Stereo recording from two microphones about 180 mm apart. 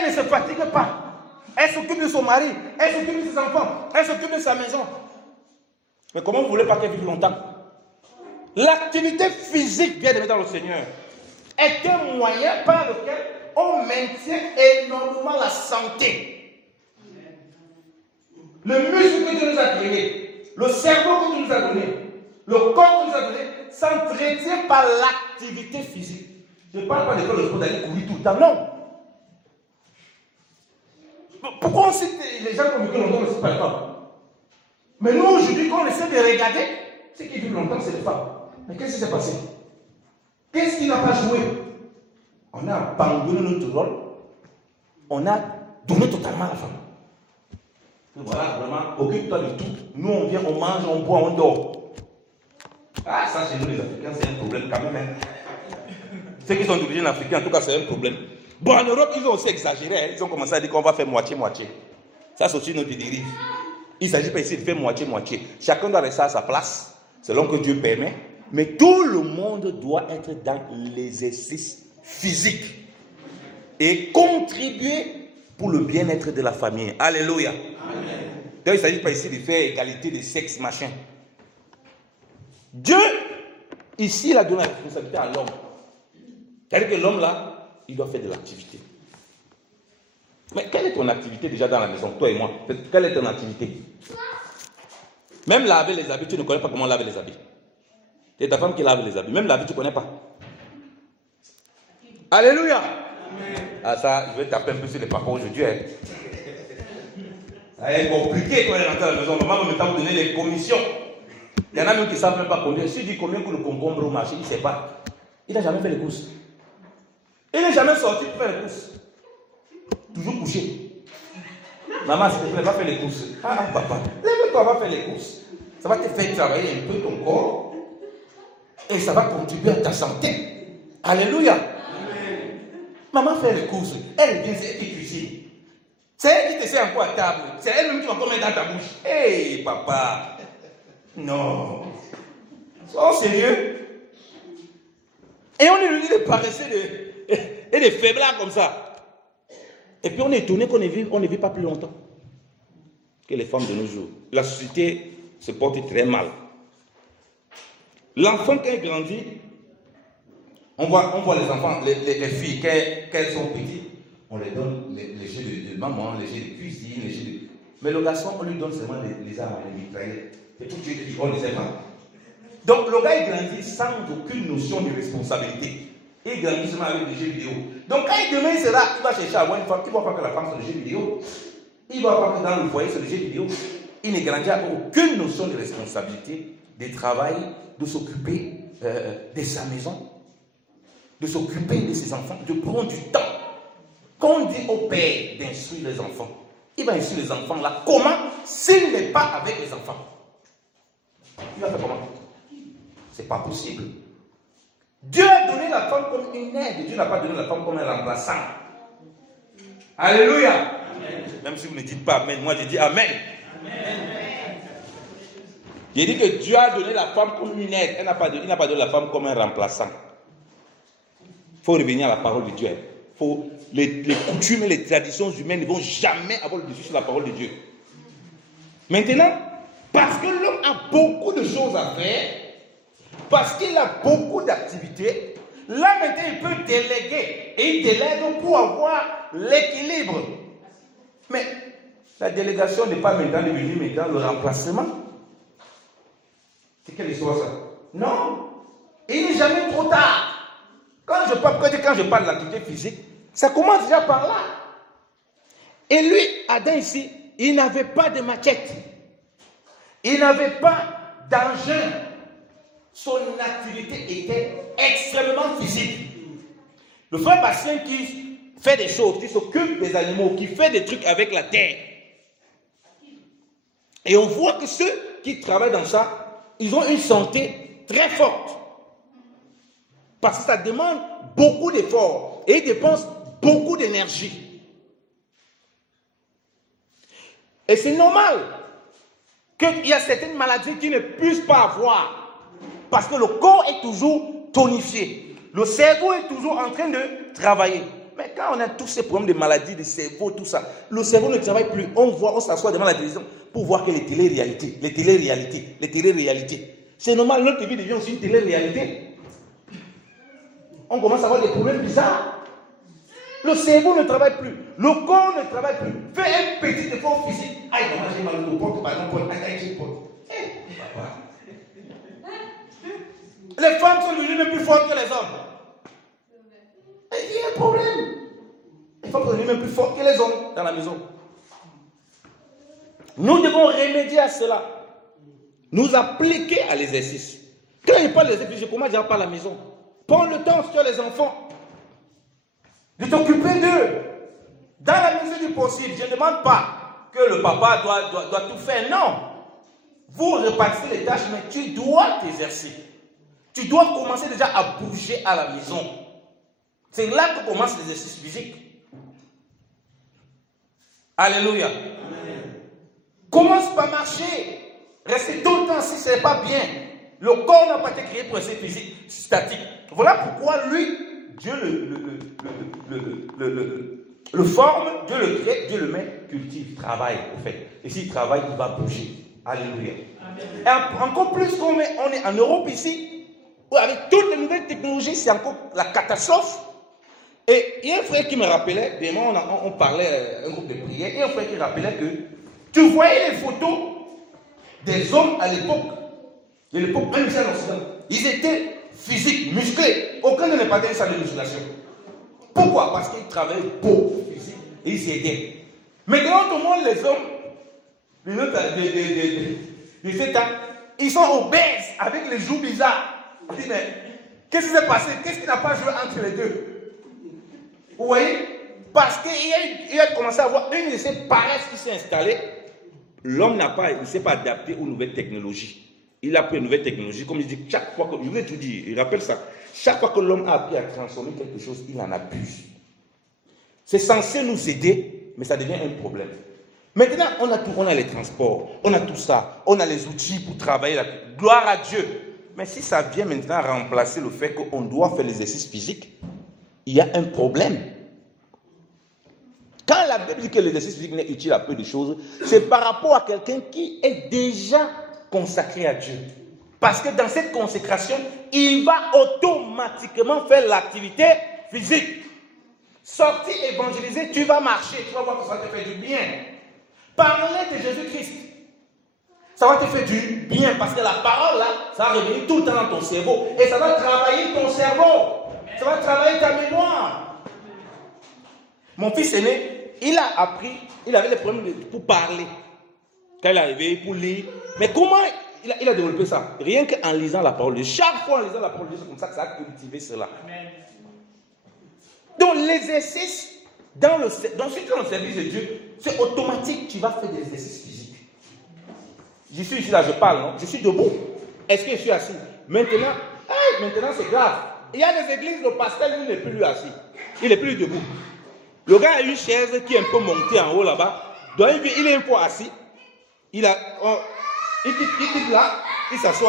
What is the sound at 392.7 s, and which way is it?
Speech, 10° right (ahead or behind).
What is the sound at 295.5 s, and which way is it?
A man's voice, 5° right (ahead or behind).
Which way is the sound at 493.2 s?
20° left (ahead or behind).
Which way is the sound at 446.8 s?
20° left (ahead or behind).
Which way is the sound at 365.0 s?
15° right (ahead or behind).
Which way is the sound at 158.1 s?
40° left (ahead or behind).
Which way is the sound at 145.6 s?
10° left (ahead or behind).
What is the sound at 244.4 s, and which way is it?
A man's voice, 10° right (ahead or behind).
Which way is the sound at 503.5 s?
30° left (ahead or behind).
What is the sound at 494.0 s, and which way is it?
A man's voice, 15° left (ahead or behind).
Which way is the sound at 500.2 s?
10° left (ahead or behind).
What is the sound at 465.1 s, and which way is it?
Speech, 15° right (ahead or behind).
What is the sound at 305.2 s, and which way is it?
A man's voice, 20° left (ahead or behind).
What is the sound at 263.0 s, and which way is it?
A woman's voice, 25° right (ahead or behind).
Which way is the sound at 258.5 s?
35° left (ahead or behind).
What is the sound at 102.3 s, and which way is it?
A man's voice, 25° left (ahead or behind).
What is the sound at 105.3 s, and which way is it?
A man's voice, 10° right (ahead or behind).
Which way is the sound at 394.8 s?
25° right (ahead or behind).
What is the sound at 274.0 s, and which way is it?
A man's voice, 40° left (ahead or behind).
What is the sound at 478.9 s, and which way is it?
Speech, 15° right (ahead or behind).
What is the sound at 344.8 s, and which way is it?
A man's voice, 15° right (ahead or behind).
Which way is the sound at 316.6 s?
5° right (ahead or behind).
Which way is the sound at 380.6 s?
15° right (ahead or behind).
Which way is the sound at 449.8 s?
20° left (ahead or behind).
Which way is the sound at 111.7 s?
15° right (ahead or behind).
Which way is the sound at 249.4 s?
15° right (ahead or behind).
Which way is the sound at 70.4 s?
30° right (ahead or behind).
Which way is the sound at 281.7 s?
25° left (ahead or behind).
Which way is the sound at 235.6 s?
10° right (ahead or behind).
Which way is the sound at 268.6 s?
5° left (ahead or behind).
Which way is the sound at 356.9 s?
15° right (ahead or behind).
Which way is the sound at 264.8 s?
30° right (ahead or behind).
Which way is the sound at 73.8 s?
20° right (ahead or behind).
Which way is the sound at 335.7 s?
30° left (ahead or behind).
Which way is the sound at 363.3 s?
15° right (ahead or behind).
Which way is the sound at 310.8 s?
25° left (ahead or behind).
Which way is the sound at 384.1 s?
45° left (ahead or behind).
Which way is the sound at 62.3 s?
40° right (ahead or behind).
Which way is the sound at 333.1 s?
10° left (ahead or behind).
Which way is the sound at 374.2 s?
15° right (ahead or behind).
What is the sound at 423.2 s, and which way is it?
A man's voice, 40° left (ahead or behind).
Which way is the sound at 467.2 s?
20° right (ahead or behind).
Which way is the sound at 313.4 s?
25° left (ahead or behind).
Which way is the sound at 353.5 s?
15° right (ahead or behind).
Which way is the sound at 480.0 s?
Centre (ahead or behind).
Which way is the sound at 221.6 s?
35° left (ahead or behind).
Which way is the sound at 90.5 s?
35° left (ahead or behind).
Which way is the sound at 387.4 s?
25° left (ahead or behind).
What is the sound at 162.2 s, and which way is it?
A man's voice, centre (ahead or behind).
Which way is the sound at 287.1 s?
30° left (ahead or behind).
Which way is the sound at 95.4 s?
30° left (ahead or behind).